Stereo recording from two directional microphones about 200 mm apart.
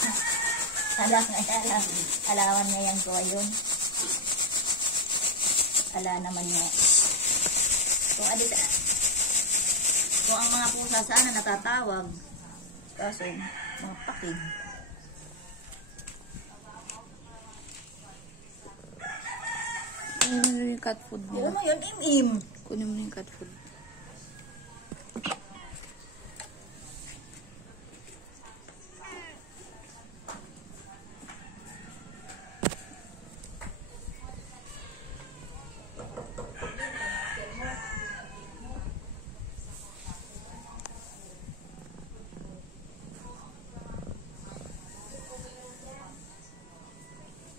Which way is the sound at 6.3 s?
25° left (ahead or behind).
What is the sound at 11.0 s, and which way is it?
A woman's voice, 55° left (ahead or behind).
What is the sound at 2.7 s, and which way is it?
Rub, 20° left (ahead or behind).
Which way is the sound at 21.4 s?
60° left (ahead or behind).